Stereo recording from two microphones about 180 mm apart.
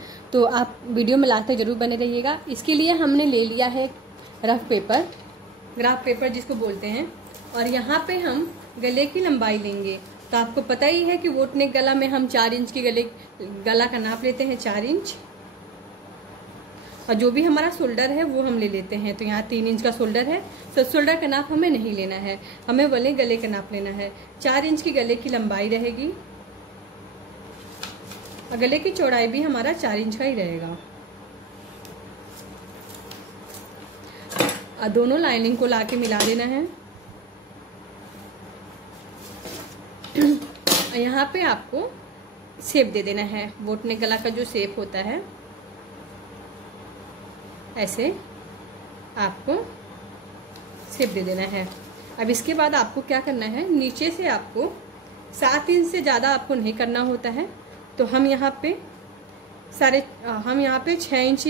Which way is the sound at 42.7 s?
75° right (ahead or behind).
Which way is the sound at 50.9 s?
70° right (ahead or behind).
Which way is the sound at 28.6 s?
75° right (ahead or behind).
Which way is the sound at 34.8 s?
55° right (ahead or behind).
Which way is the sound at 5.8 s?
60° right (ahead or behind).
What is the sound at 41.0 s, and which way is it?
A woman's voice, 60° right (ahead or behind).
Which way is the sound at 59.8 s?
75° right (ahead or behind).